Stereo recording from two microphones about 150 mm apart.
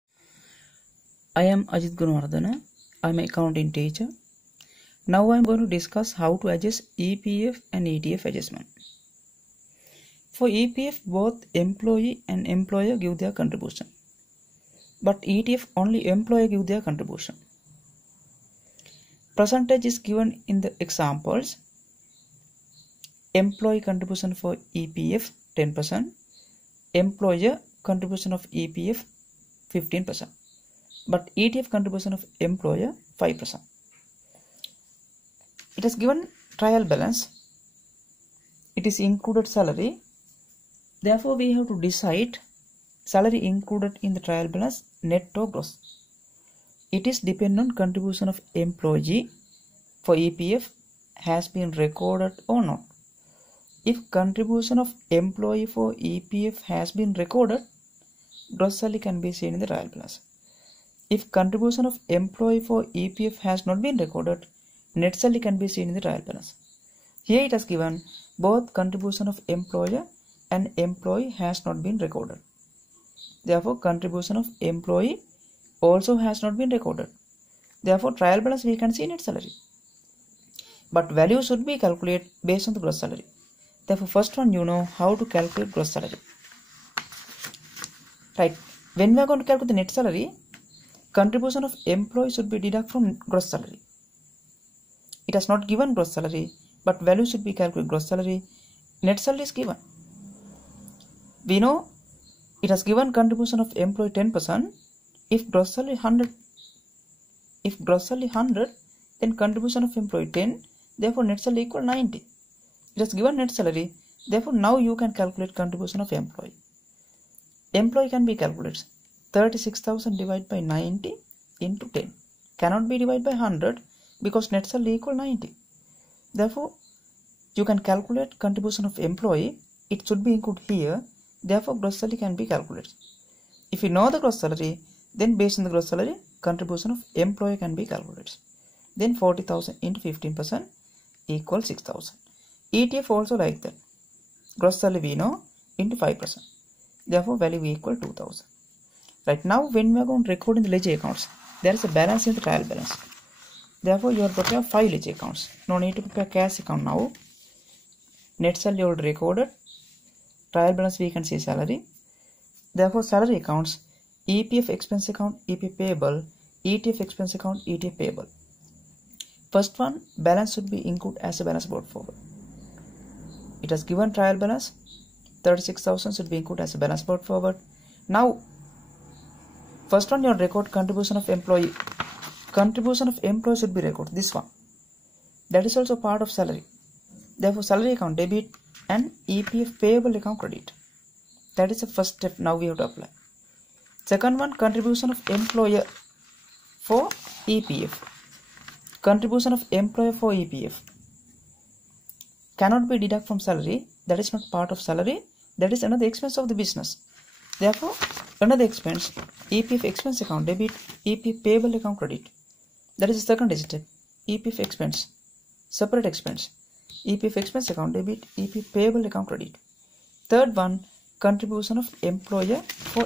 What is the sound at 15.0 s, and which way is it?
Speech, centre (ahead or behind).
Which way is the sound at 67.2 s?
10° right (ahead or behind).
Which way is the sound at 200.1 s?
10° left (ahead or behind).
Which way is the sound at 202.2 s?
10° left (ahead or behind).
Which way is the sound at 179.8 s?
Centre (ahead or behind).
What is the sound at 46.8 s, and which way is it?
Speech, centre (ahead or behind).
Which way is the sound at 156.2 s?
5° right (ahead or behind).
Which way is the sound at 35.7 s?
Centre (ahead or behind).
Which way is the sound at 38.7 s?
20° left (ahead or behind).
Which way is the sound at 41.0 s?
55° left (ahead or behind).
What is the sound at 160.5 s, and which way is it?
Speech, 5° right (ahead or behind).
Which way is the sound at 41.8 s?
30° left (ahead or behind).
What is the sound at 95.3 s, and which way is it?
Speech, 5° right (ahead or behind).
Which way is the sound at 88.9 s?
Centre (ahead or behind).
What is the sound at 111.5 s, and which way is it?
Speech, 5° right (ahead or behind).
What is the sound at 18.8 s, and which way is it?
Speech, 5° right (ahead or behind).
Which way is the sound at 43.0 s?
5° left (ahead or behind).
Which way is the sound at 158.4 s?
5° right (ahead or behind).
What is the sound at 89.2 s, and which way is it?
Speech, centre (ahead or behind).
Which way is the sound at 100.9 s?
5° right (ahead or behind).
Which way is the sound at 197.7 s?
5° right (ahead or behind).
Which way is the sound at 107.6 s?
5° right (ahead or behind).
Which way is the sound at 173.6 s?
Centre (ahead or behind).